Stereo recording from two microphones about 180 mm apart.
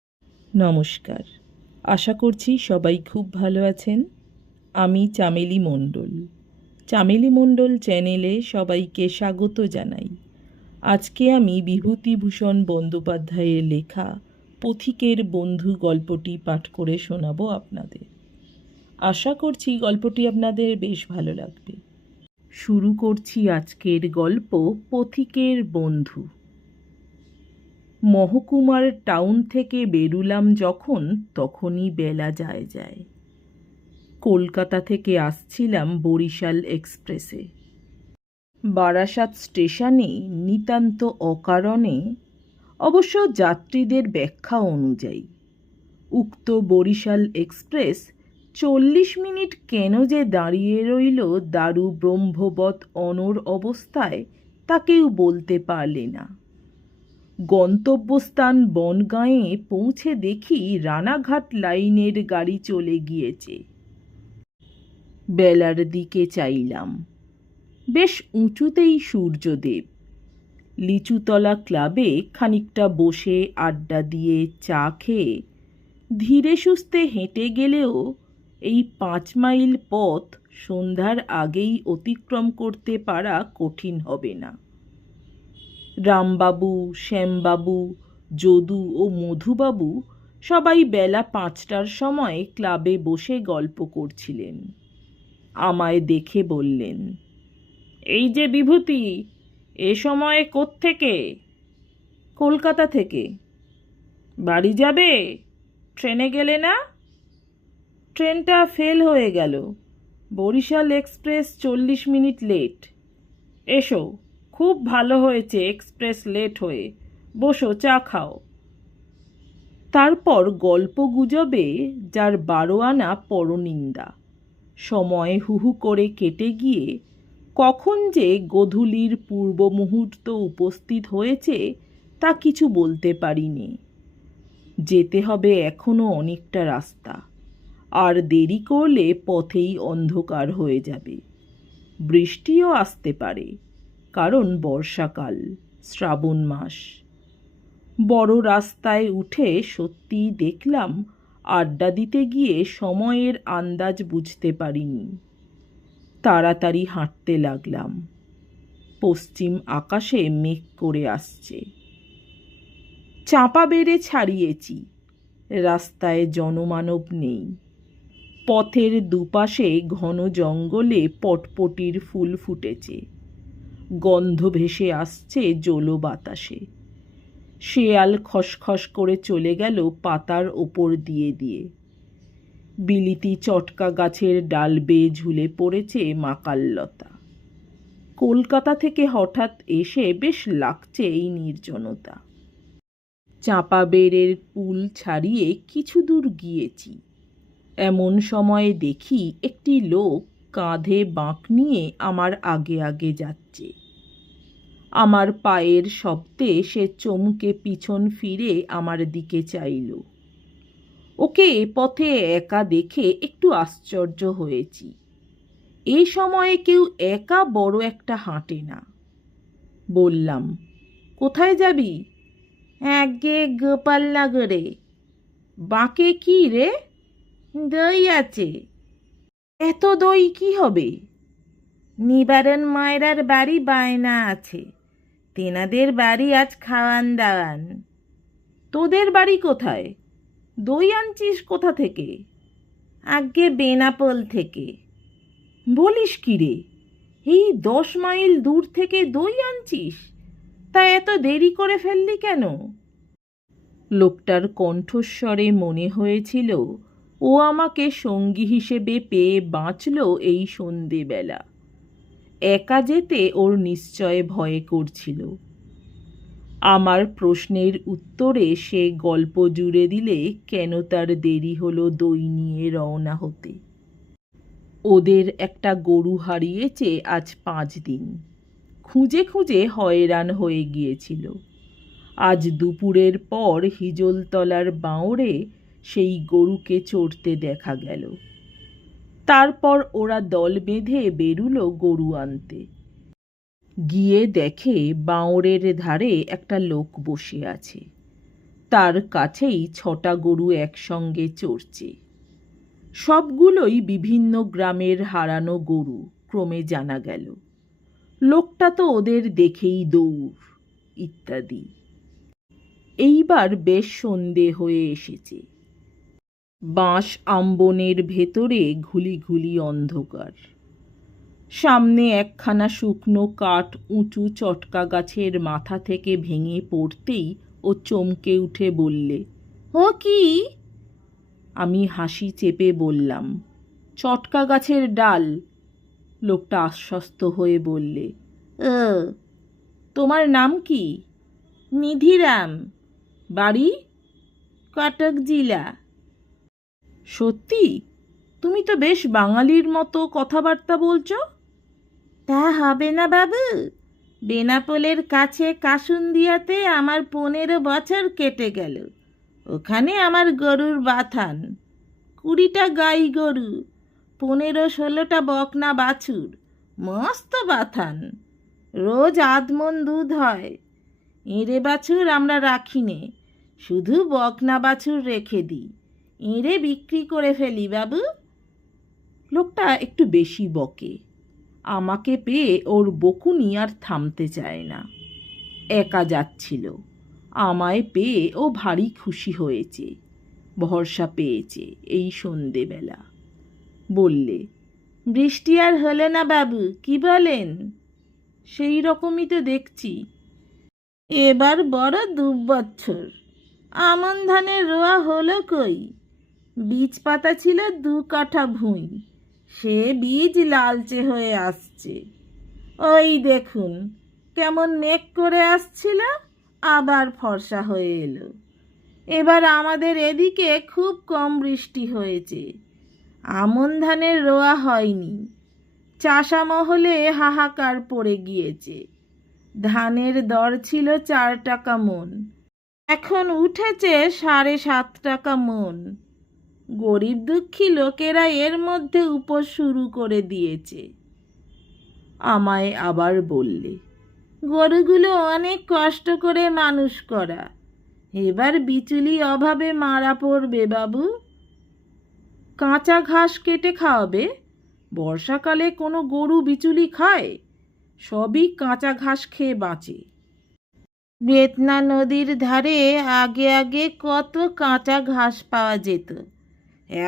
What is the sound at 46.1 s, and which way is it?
Speech, centre (ahead or behind).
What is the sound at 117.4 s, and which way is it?
Speech, 5° left (ahead or behind).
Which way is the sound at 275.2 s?
Centre (ahead or behind).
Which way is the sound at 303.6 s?
Centre (ahead or behind).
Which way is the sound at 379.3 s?
Centre (ahead or behind).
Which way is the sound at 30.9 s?
Centre (ahead or behind).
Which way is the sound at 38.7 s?
Centre (ahead or behind).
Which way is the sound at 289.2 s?
Centre (ahead or behind).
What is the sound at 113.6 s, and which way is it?
Speech, 10° left (ahead or behind).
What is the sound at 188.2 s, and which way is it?
Speech, 5° left (ahead or behind).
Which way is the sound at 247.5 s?
10° left (ahead or behind).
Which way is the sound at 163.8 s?
5° left (ahead or behind).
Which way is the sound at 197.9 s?
10° right (ahead or behind).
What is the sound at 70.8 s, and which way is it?
Speech, 5° left (ahead or behind).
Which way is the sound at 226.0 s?
70° right (ahead or behind).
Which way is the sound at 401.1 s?
20° right (ahead or behind).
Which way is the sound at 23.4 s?
10° left (ahead or behind).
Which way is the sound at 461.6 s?
Centre (ahead or behind).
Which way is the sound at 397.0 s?
5° left (ahead or behind).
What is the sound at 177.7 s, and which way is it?
Speech, 5° left (ahead or behind).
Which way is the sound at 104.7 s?
10° left (ahead or behind).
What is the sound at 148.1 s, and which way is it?
Speech, centre (ahead or behind).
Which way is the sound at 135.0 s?
5° left (ahead or behind).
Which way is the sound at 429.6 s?
10° right (ahead or behind).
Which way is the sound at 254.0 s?
Centre (ahead or behind).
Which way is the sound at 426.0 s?
10° right (ahead or behind).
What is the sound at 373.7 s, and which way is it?
A woman's voice, centre (ahead or behind).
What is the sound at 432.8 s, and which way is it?
Speech, centre (ahead or behind).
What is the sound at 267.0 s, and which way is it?
Speech, centre (ahead or behind).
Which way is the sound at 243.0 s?
10° left (ahead or behind).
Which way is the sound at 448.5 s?
10° right (ahead or behind).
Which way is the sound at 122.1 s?
5° left (ahead or behind).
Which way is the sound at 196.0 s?
5° right (ahead or behind).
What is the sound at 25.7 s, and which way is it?
Speech, 5° right (ahead or behind).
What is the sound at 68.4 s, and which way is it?
Speech, 5° right (ahead or behind).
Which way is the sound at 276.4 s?
55° right (ahead or behind).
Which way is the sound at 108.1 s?
5° left (ahead or behind).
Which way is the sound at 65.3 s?
55° right (ahead or behind).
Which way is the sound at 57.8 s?
5° left (ahead or behind).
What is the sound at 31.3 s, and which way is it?
Speech, 10° left (ahead or behind).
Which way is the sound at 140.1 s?
Centre (ahead or behind).